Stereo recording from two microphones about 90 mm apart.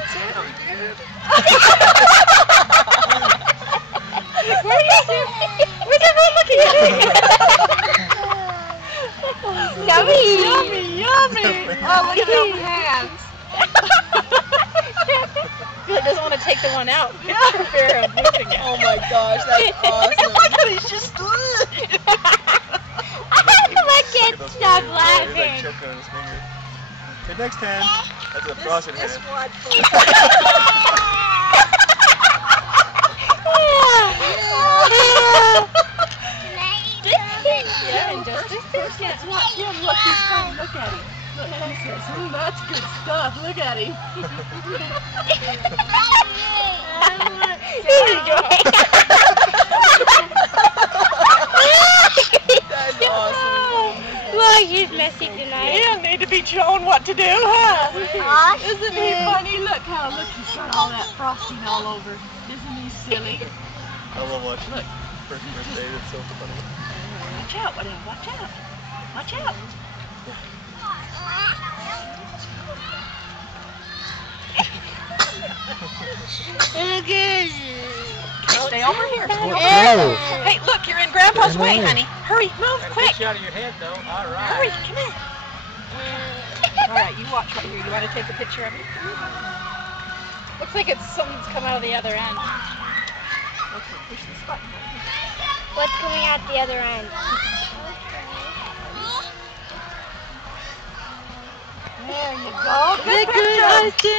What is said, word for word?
Sam, dude. Where are you, Sam? Where's everyone looking at me? Yummy! Yummy, yummy! Oh, look at those hands. He doesn't want to take the one out. Yeah. For fear of moving it. Oh my gosh, that's awesome. Oh my god, he's just... I can't stop laughing. He's like choking on his finger. Okay, next time. That's a frosted hand. This one. Yeah, and just this thing can't watch him. Look, he's trying to look at him. Look, he says, ooh, that's good stuff. Look at him. He's enjoying. That's awesome. Look, he's messy tonight. He'll need to be shown what to do, huh? Gosh, isn't he funny? Look how, look, he's got all that frosting all over. Isn't he silly? I love watching look. First birthday, it's so funny. Watch out, whatever, watch out. Watch out. Stay over here. No. Hey, look, you're in Grandpa's way, honey. Hurry, move, quick. Get you out of your head, though. All right. Hurry, come in. All right, you watch right here. You want to take a picture of it? Looks like it's something's come out of the other end. Okay, push this button. What's coming out the other end? There you go. Good, good, good.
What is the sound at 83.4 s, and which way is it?
Speech, 45° right (ahead or behind).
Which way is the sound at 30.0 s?
50° right (ahead or behind).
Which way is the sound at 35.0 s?
35° left (ahead or behind).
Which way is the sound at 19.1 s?
60° right (ahead or behind).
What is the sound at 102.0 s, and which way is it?
Speech, 35° left (ahead or behind).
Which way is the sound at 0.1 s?
50° right (ahead or behind).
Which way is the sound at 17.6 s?
35° left (ahead or behind).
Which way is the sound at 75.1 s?
55° right (ahead or behind).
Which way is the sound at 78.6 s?
20° left (ahead or behind).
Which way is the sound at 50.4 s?
50° right (ahead or behind).